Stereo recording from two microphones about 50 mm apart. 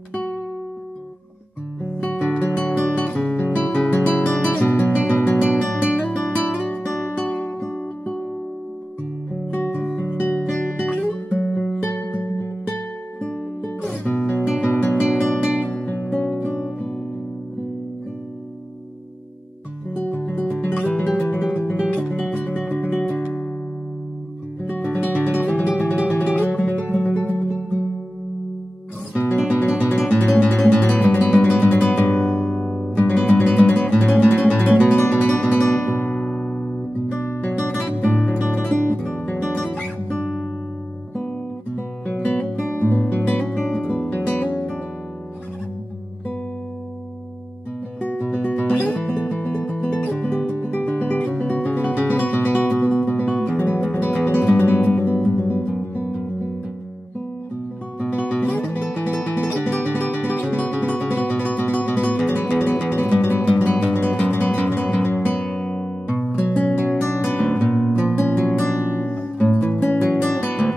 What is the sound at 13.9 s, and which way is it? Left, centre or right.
Music, left.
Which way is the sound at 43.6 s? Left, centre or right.
Centre.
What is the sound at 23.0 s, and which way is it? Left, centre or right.
Music, centre.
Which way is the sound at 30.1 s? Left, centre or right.
Left.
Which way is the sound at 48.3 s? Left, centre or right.
Left.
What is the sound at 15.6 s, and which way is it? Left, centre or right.
Music, left.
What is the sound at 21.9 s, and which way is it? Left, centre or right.
Music, centre.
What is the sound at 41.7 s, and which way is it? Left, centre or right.
Music, left.